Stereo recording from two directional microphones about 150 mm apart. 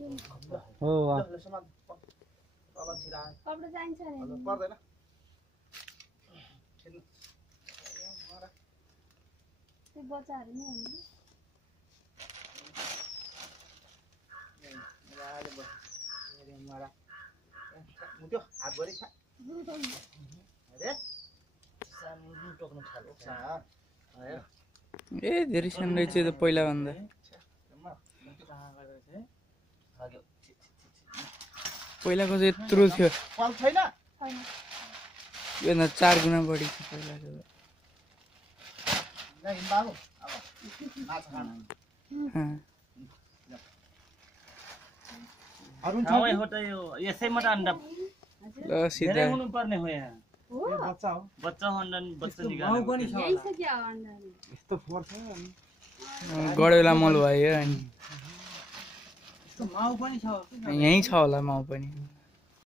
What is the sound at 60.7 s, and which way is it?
Speech, 10° left (ahead or behind).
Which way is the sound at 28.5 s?
40° left (ahead or behind).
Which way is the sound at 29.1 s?
45° left (ahead or behind).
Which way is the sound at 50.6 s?
45° right (ahead or behind).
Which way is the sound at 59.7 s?
35° left (ahead or behind).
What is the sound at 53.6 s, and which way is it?
Speech, 50° right (ahead or behind).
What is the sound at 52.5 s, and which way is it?
Speech, 40° left (ahead or behind).